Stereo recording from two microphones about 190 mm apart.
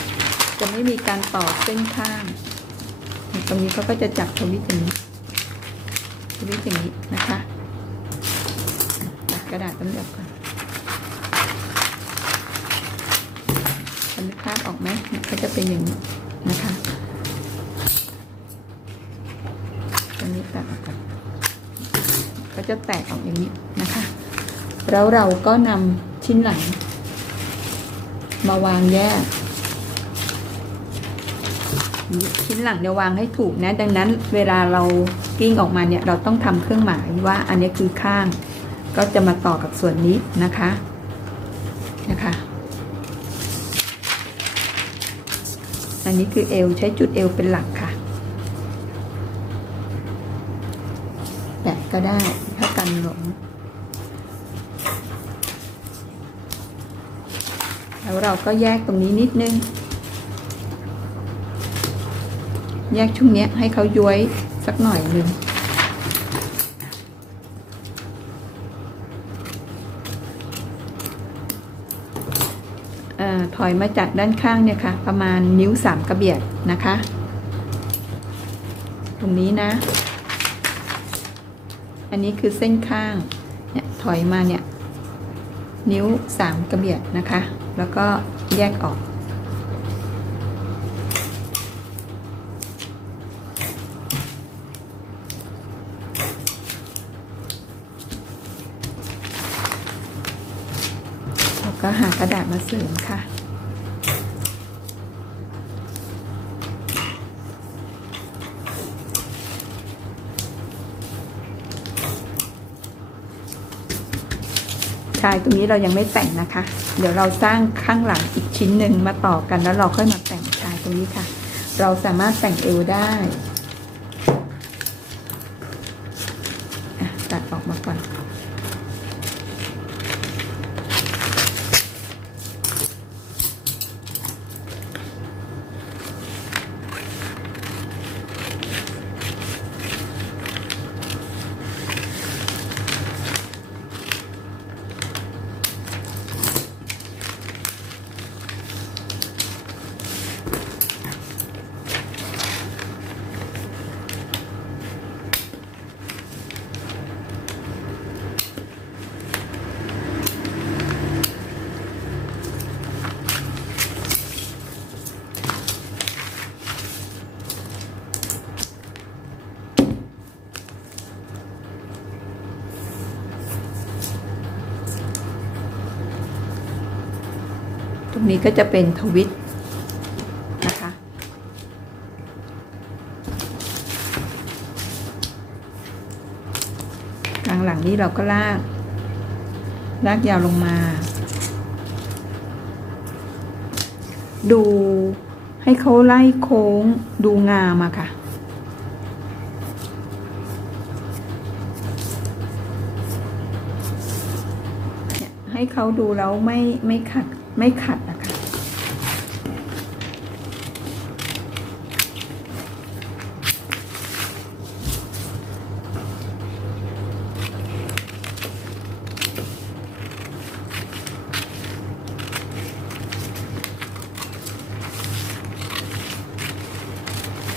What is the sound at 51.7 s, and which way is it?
Speech, 20° left (ahead or behind).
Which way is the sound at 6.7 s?
5° left (ahead or behind).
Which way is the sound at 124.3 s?
40° left (ahead or behind).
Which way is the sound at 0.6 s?
10° right (ahead or behind).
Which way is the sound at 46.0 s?
5° left (ahead or behind).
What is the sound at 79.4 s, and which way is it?
A woman's voice, 5° left (ahead or behind).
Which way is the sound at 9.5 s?
5° left (ahead or behind).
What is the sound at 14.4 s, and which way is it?
Speech, centre (ahead or behind).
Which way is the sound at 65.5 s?
15° left (ahead or behind).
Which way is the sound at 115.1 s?
10° left (ahead or behind).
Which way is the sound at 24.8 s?
15° left (ahead or behind).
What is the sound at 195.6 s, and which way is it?
A woman's voice, 10° left (ahead or behind).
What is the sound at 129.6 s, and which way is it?
Scissors, 10° left (ahead or behind).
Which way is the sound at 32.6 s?
Centre (ahead or behind).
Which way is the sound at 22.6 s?
5° left (ahead or behind).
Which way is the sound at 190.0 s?
Centre (ahead or behind).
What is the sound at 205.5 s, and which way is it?
A woman's voice, 10° left (ahead or behind).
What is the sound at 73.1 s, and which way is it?
A woman's voice, 5° left (ahead or behind).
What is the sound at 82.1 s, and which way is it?
Speech, 5° left (ahead or behind).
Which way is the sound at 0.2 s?
25° right (ahead or behind).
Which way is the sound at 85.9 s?
Centre (ahead or behind).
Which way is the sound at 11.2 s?
Centre (ahead or behind).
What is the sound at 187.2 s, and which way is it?
Speech, centre (ahead or behind).